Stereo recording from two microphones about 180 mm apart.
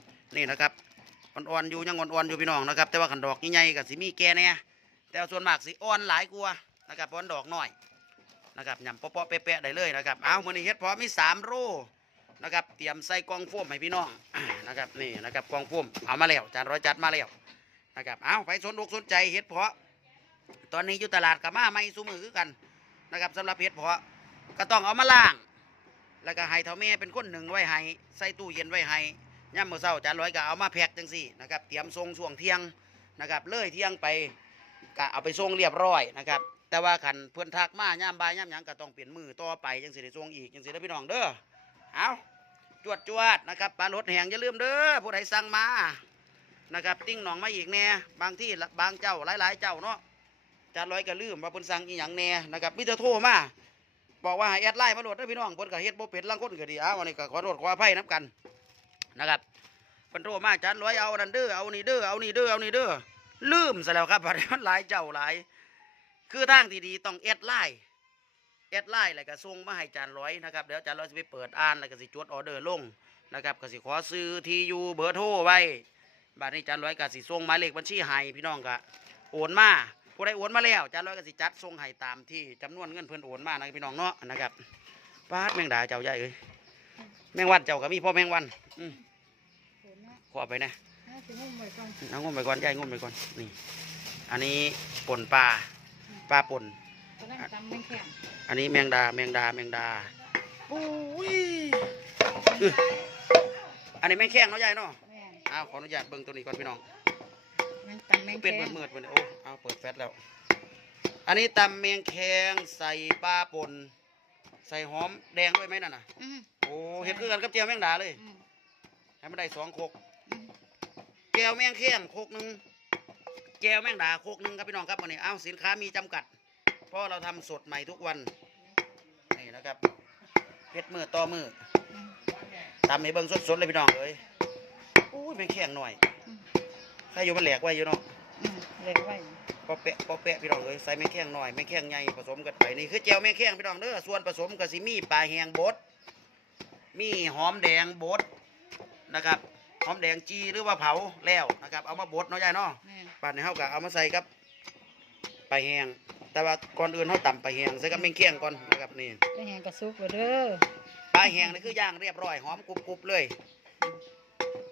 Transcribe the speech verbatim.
นี่นะครับอ่อนๆอยู่ยังอ่อนๆอยู่พี่น้องนะครับแต่ว่าขันดอกใหญ่ๆกับสีมีแก่เนี่ยแต่ส่วนมากสีอ่อนหลายกว่านะครับเพราะดอกน้อยนะครับยำเปาะๆเป๊ะๆได้เลยนะครับเอามื้อนี้เฮ็ดพอมีสามโลนะครับเตรียมใส่กล่องโฟมให้พี่น้องนะครับนี่นะครับกล่องโฟมเอามาแล้วจานร้อยจัดมาแล้วนะครับเอาไปสนอกสนใจเฮ็ดเพาะตอนนี้อยู่ตลาดกับมาไม่ซุมือคือกันนะครับสำหรับเฮ็ดเพาะก็ต้องเอามาล้างแล้วก็ให้เท่าแม่เป็นคนหนึ่งไว้ให้ใส่ตู้เย็นไว้ให้ย่ำมื้อเช้าจานร้อยก็เอามาแพ็คจังสี่นะครับเตรียมส่งช่วงเที่ยงนะครับเลยเที่ยงไปก็เอาไปส่งเรียบร้อยนะครับแต่ว่าขันเพื่อนทักมาย่ำบ่ายย่ำหยังก็ต้องเปลี่ยนมือต่อไปจังสิได้ส่งอีกจังสิได้พี่น้องเด้อเอาจวดจวดนะครับปลารสแห้งอย่าลืมเด้อผู้ใดสั่งมานะครับติ้งหนองมาอีกแน่บางที่บางเจ้าหลายๆเจ้าเนาะจานร้อยก็ลืมว่าเพิ่นสั่งอีหยังแน่นะครับมิจะโทรมาบอกว่าให้แอดไลน์มาโหลดได้พี่น้องเพิ่นก็เฮ็ดบ่เป็นลังคนก็ดีอ้าววันนี้ก็ขอโทษขออภัยน้ำกันนะครับเพิ่นโทรมาจานร้อยเอานั่นเด้อเอานี่เด้อเอานี่เด้อเอานี่เด้อลืมซะแล้วครับมันหลายเจ้าหลายคือทางที่ดีต้องแอดไลน์แอดไลน์แล้วก็ส่งมาให้จานร้อยนะครับเดี๋ยวจานร้อยจะไปเปิดอ่านแล้วก็สิจดออเดอร์ลงนะครับก็สิขอซื้อที่อยู่เบอร์โทรไว้บัดนี้จานร้อยก็สิส่งหมายเลขบัญชีให้พี่น้องก็โอนมาผู้ใดโอนมาแล้วจานร้อยก็สิจัดส่งให้ตามที่จำนวนเงินเพิ่นโอนมานะพี่น้องเนาะนะครับปาดแมงดาเจ้าใหญ่เอ้ยแมงวันเจ้าก็มีพ่อแมงวันอืมขอไปนะเอางมไปก่อนใหญ่งมไปก่อนนี่อันนี้ป่นปลาปลาป่นอันนี้แมงดาแมงดาแมงดาปุ้ยอันนี้แมงแข้งเนาะใหญ่เนาะเอาขออนุญาตเบิ่งตัวนี้ก่อนพี่น้องเป็นมืดมืดมันโอ้เอาเปิดแฟลชแล้วอันนี้ตำแมงแข้งใส่ปลาป่นใส่หอมแดงด้วยไหมนั่นน่ะโอ้เห็ดคือกันกับเจียวแมงดาเลยให้มันได้สองโคกแก้วแมงแข้งโคกหนึ่งแก้วแมงดาโคกหนึ่งครับพี่น้องครับวันนี้เอาสินค้ามีจำกัดเพราะเราทำสดใหม่ทุกวันนี่นะครับเฮ็ดมือต่อมือตำให้เบิ่งสดๆเลยพี่น้องเลยโอ้ยแมงแข้งหน่อยใครอยู่มันแหลกไว้อยู่เนาะแหลกไว้พอแปะพอแปะพี่น้องเลยใส่แมงแข้งหน่อยแมงแข้งใหญ่ผสมกันไปนี่คือแก้วแมงแข้งพี่น้องเด้อส่วนผสมก็สิมีปลาแห้งบดมีหอมแดงบดนะครับหอมแดงจีหรือว่าเผาแล้วนะครับเอามาบดเนาะยายเนาะปั่นในเฮาก็เอามาใส่กับปลาแห้งแต่ว่าก่อนอื่นเฮาต่ำปลาแห้งใส่กับแมงแข้งก่อนนะครับนี่ปลาแห้งกระซุกเด้อปลาแห้งนี่คือย่างเรียบร้อยหอมกรุบๆเลย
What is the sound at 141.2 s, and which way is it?
Speech, 10° right (ahead or behind).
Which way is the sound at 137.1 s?
10° right (ahead or behind).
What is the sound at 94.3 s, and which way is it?
Speech, 5° right (ahead or behind).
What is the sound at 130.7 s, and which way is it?
Speech, 10° right (ahead or behind).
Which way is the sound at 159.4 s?
50° right (ahead or behind).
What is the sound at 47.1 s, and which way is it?
A man's voice, 10° right (ahead or behind).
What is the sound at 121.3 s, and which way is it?
Speech, centre (ahead or behind).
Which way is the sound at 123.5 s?
Centre (ahead or behind).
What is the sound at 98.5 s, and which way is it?
Speech, 5° right (ahead or behind).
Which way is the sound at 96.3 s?
15° right (ahead or behind).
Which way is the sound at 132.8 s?
10° right (ahead or behind).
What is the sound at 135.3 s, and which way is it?
Speech, 10° right (ahead or behind).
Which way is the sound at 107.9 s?
70° right (ahead or behind).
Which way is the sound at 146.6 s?
15° right (ahead or behind).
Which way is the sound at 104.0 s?
10° right (ahead or behind).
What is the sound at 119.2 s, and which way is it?
Speech, 5° right (ahead or behind).